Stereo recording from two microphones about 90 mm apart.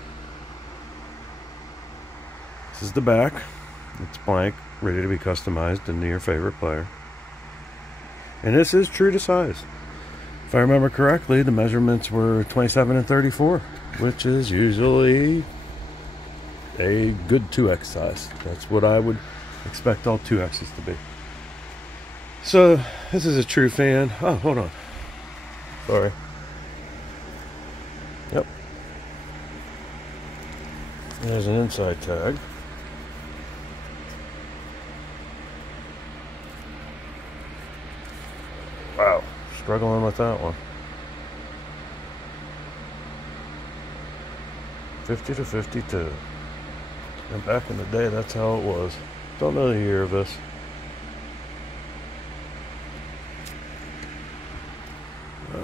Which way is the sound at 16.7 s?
65° left (ahead or behind).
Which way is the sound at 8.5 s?
30° left (ahead or behind).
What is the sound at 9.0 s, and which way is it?
Speech, 20° left (ahead or behind).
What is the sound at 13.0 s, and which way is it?
Speech, 40° left (ahead or behind).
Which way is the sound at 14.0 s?
60° left (ahead or behind).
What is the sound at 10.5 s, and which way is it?
Speech, 10° left (ahead or behind).